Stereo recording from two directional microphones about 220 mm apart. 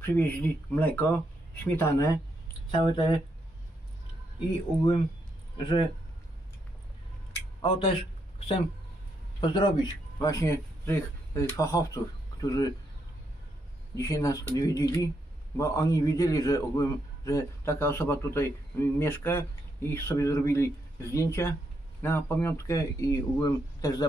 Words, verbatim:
przywieźli mleko, śmietanę, całe te i ogółem, że o też chcę pozdrowić właśnie tych, tych fachowców, którzy dzisiaj nas odwiedzili, bo oni wiedzieli, że ogółem, że taka osoba tutaj mieszka i sobie zrobili zdjęcia na pamiątkę i ogółem też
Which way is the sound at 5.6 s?
20° left (ahead or behind).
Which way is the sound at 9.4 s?
20° left (ahead or behind).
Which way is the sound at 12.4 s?
15° left (ahead or behind).